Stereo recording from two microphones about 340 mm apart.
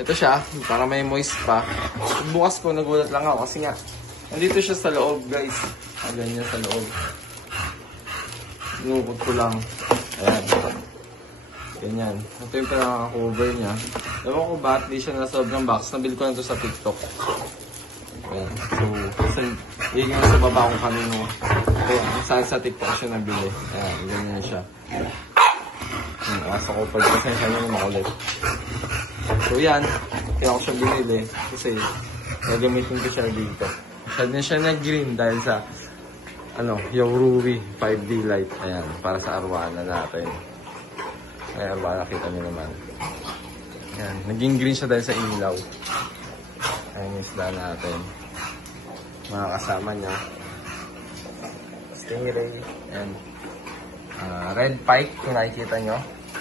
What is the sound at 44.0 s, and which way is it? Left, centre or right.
A man's voice, centre.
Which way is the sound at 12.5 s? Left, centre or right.
Centre.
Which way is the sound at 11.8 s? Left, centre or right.
Right.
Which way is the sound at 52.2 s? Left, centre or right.
Centre.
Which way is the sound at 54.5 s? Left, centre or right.
Centre.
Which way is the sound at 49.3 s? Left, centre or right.
Centre.